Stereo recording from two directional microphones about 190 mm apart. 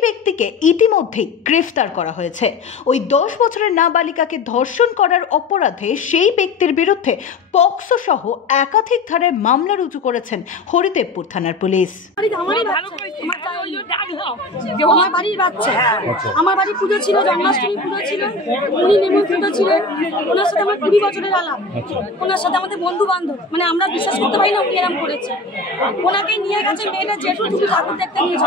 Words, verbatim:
ব্যক্তিকে ইতিমধ্যেই গ্রেফতার করা হয়েছে। ওই দশ বছরের নাবালিকাকে ধর্ষণ করার অপরাধে সেই ব্যক্তির বিরুদ্ধে পক্সো সহ একাধিক ধারায় মামলা রুজু করেছেন হরিদেবপুর থানার পুলিশ। আমার বাড়ির বাচ্চা, আমার বাড়ি পুজো ছিল, জন্মাষ্টমী পুজো ছিল, উনি নিমন্ত্রিত ছিলেন। ওনার সাথে আমার কুড়ি বছরের আলাপ, ওনার সাথে আমাদের বন্ধু বান্ধব, মানে আমরা বিশ্বাস করতে পারি না উনি এরকম করেছে। ওনাকে নিয়ে গেছে মেয়েটা জেঠু ঠাকুর দেখতে নিয়েছে।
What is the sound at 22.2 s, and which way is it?
A woman's voice, 25° left (ahead or behind).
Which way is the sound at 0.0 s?
45° left (ahead or behind).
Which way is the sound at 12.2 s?
25° left (ahead or behind).